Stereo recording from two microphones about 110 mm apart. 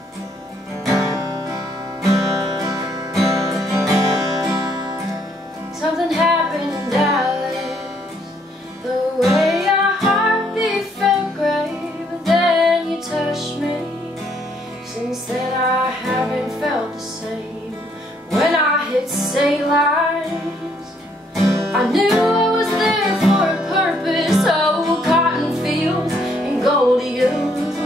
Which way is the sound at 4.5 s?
35° right (ahead or behind).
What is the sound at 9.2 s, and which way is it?
Music, centre (ahead or behind).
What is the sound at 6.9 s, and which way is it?
Music, centre (ahead or behind).